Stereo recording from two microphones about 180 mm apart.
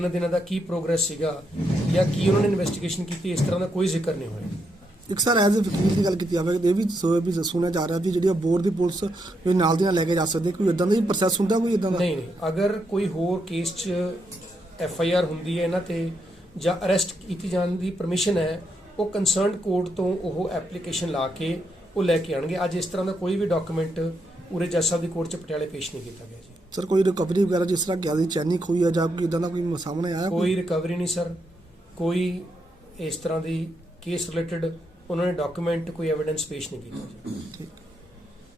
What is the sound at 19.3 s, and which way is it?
Speech, centre (ahead or behind).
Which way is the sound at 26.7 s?
20° right (ahead or behind).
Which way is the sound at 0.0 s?
Centre (ahead or behind).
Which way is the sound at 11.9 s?
Centre (ahead or behind).